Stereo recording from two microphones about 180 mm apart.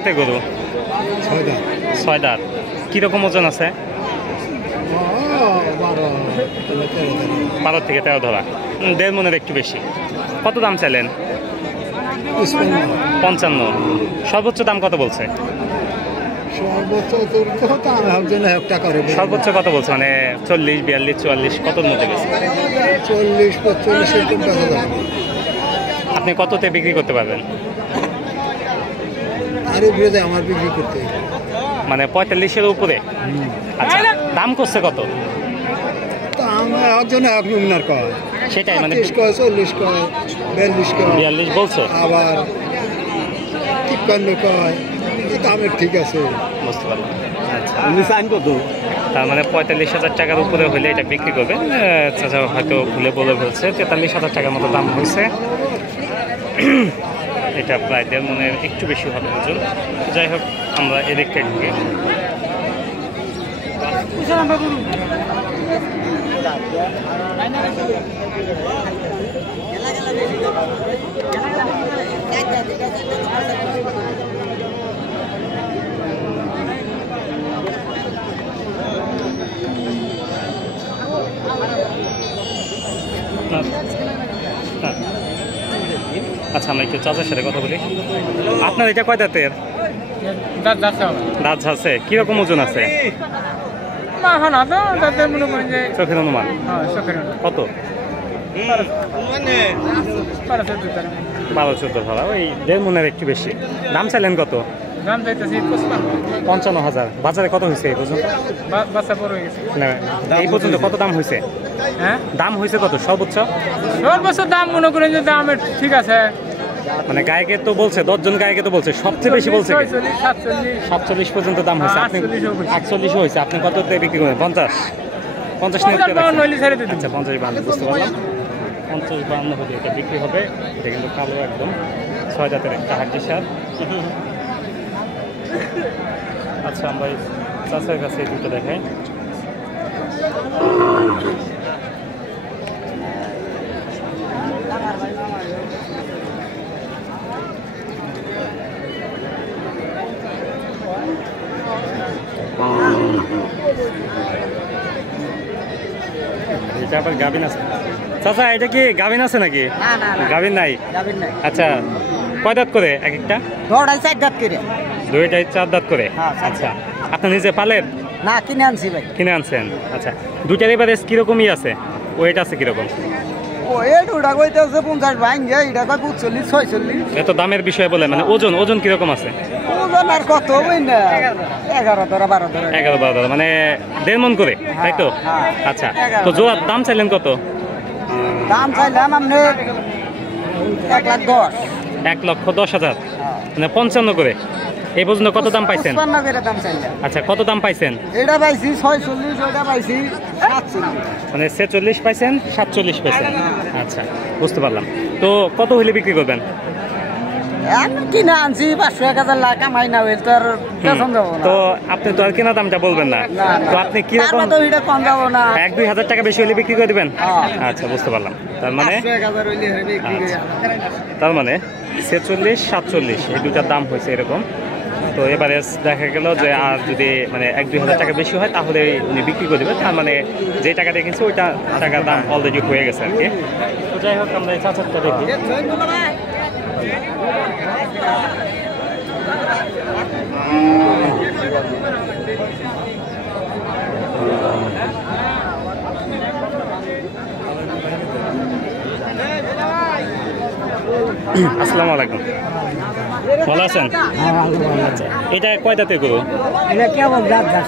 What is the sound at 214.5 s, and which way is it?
Speech, 35° right (ahead or behind).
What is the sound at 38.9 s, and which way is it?
Speech, 60° right (ahead or behind).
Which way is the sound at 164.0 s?
40° right (ahead or behind).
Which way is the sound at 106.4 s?
20° right (ahead or behind).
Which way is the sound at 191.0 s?
25° right (ahead or behind).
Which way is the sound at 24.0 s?
60° right (ahead or behind).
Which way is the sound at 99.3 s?
70° right (ahead or behind).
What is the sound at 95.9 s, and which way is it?
Speech, 15° right (ahead or behind).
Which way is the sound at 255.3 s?
35° right (ahead or behind).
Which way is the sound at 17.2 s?
60° right (ahead or behind).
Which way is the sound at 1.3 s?
60° right (ahead or behind).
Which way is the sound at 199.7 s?
50° right (ahead or behind).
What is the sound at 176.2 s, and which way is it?
Speech, 25° right (ahead or behind).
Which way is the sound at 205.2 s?
10° right (ahead or behind).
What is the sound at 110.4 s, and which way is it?
Speech, 15° right (ahead or behind).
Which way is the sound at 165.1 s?
5° right (ahead or behind).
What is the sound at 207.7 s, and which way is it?
A woman's voice, 25° right (ahead or behind).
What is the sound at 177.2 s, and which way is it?
A man's voice, 5° right (ahead or behind).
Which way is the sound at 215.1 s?
15° right (ahead or behind).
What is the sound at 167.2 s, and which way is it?
Speech, 5° right (ahead or behind).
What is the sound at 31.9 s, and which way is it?
Speech, 20° right (ahead or behind).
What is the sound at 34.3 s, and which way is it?
Speech, 20° right (ahead or behind).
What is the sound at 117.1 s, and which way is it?
Speech, 15° right (ahead or behind).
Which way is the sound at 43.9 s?
65° right (ahead or behind).